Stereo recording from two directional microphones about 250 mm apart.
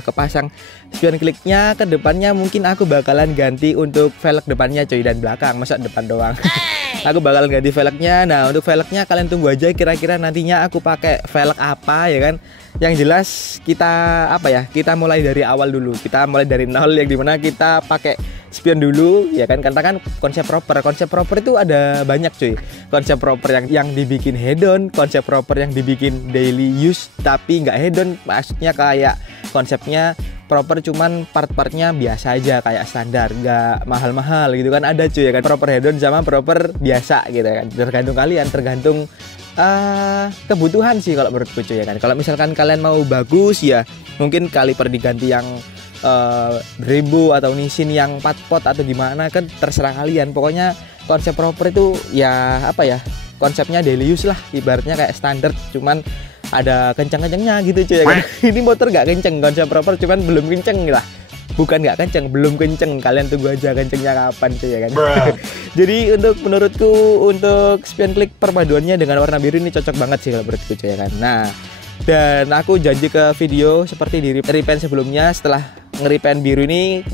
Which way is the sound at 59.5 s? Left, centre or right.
Left.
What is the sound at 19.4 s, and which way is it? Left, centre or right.
Speech, left.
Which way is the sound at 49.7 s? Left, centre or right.
Left.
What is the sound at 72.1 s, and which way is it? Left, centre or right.
Speech, left.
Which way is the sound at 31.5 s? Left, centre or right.
Left.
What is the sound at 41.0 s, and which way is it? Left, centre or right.
Speech, left.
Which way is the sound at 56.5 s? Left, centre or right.
Left.